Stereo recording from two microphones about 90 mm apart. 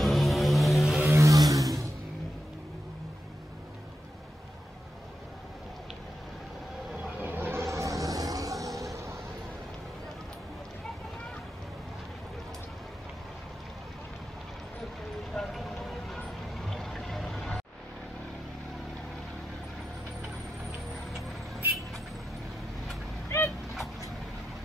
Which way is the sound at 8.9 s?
30° right (ahead or behind).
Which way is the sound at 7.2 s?
20° right (ahead or behind).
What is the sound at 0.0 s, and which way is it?
Music, centre (ahead or behind).